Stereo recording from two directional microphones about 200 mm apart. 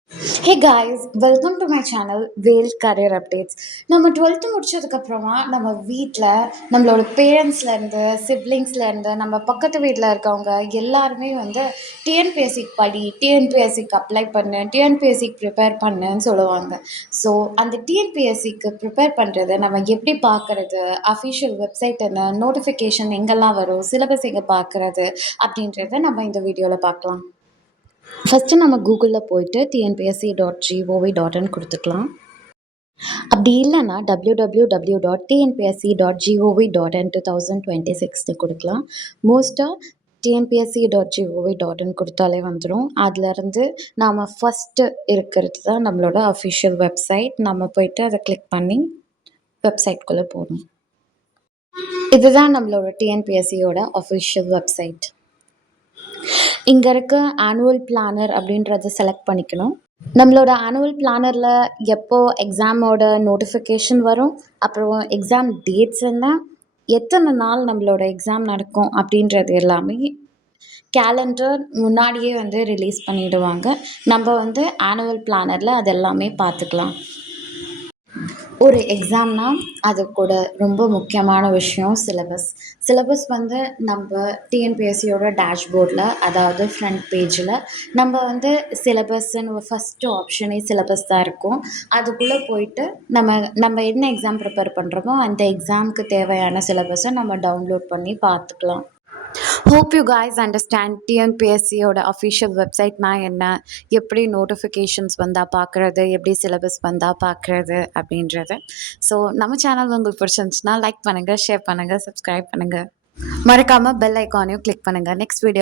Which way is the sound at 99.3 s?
55° right (ahead or behind).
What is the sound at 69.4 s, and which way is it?
A woman's voice, 30° right (ahead or behind).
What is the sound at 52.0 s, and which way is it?
A woman's voice, 25° right (ahead or behind).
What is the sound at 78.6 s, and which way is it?
A woman's voice, 40° right (ahead or behind).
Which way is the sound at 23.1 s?
35° right (ahead or behind).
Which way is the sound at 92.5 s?
40° right (ahead or behind).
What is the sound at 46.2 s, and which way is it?
A woman's voice, 25° right (ahead or behind).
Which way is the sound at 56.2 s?
30° right (ahead or behind).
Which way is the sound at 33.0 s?
20° right (ahead or behind).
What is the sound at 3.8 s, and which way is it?
A woman's voice, 30° right (ahead or behind).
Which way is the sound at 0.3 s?
30° right (ahead or behind).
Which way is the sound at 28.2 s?
25° right (ahead or behind).